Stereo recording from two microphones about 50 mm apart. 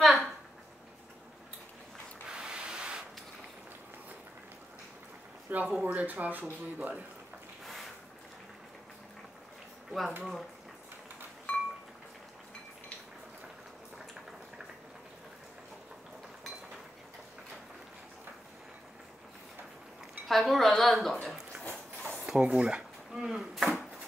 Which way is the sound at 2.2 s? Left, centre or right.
Centre.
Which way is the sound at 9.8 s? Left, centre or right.
Centre.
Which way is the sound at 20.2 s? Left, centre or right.
Centre.